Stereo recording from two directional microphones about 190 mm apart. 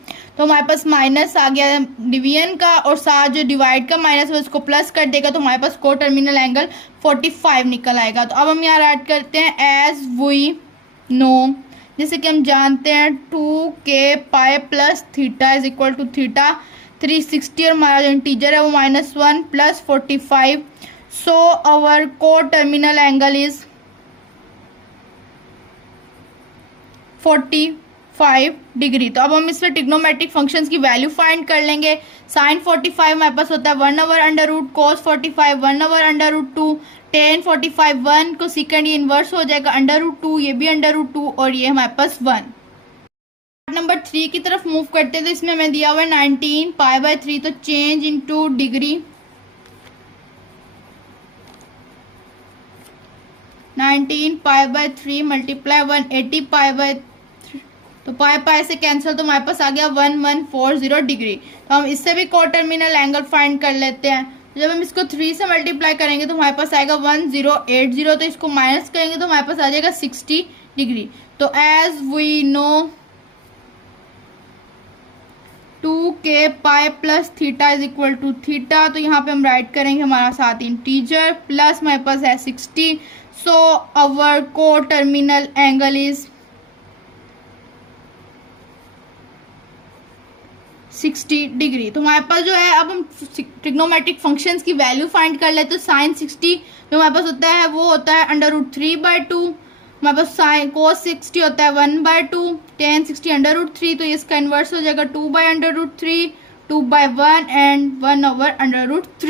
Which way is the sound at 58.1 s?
50° right (ahead or behind).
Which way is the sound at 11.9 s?
40° right (ahead or behind).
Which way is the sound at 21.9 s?
45° right (ahead or behind).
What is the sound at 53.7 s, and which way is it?
A woman's voice, 45° right (ahead or behind).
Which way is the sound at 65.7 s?
55° right (ahead or behind).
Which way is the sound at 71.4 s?
50° right (ahead or behind).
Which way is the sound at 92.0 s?
50° right (ahead or behind).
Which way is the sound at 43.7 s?
40° right (ahead or behind).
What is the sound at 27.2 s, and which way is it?
A woman's voice, 45° right (ahead or behind).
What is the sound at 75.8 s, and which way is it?
A woman's voice, 55° right (ahead or behind).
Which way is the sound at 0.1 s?
45° right (ahead or behind).